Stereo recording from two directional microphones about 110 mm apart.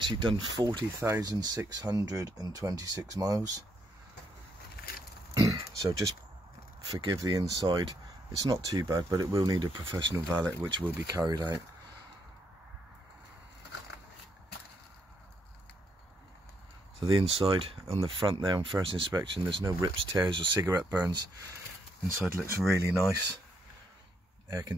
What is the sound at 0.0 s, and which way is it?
Speech, 45° right (ahead or behind).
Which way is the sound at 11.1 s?
35° right (ahead or behind).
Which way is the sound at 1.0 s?
30° right (ahead or behind).